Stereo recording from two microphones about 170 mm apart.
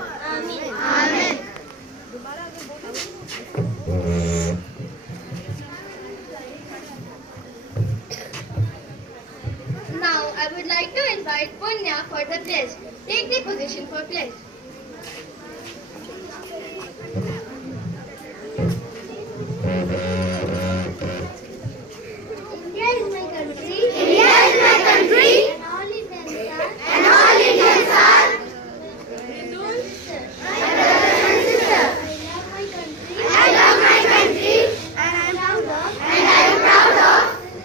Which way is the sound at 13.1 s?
65° left (ahead or behind).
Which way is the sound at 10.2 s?
65° left (ahead or behind).